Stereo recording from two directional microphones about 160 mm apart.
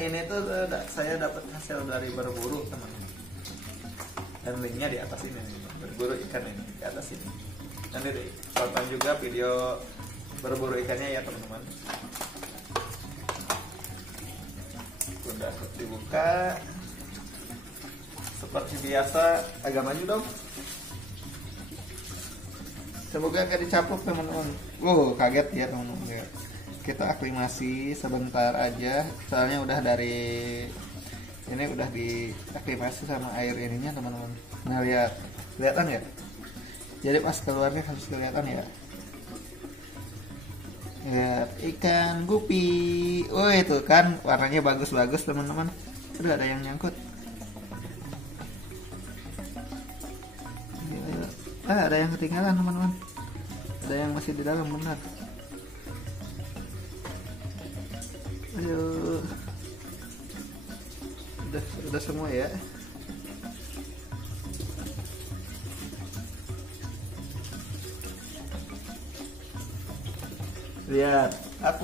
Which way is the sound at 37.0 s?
40° left (ahead or behind).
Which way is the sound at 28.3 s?
35° left (ahead or behind).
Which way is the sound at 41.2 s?
40° left (ahead or behind).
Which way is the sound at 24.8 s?
60° left (ahead or behind).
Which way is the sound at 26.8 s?
50° left (ahead or behind).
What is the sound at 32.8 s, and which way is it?
A man's voice, 35° left (ahead or behind).